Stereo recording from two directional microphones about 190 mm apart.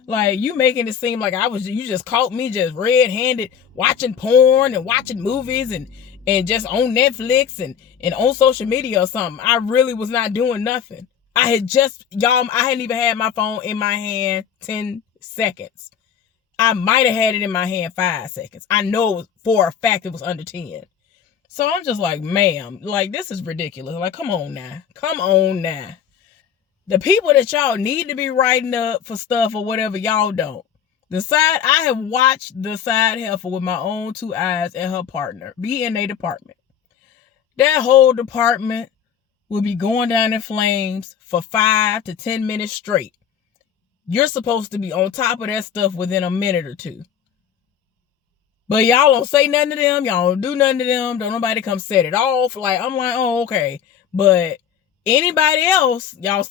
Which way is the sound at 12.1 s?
10° left (ahead or behind).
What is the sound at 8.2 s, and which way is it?
Speech, 10° left (ahead or behind).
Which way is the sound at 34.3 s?
10° left (ahead or behind).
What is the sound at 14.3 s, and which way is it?
Speech, 10° left (ahead or behind).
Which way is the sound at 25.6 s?
20° left (ahead or behind).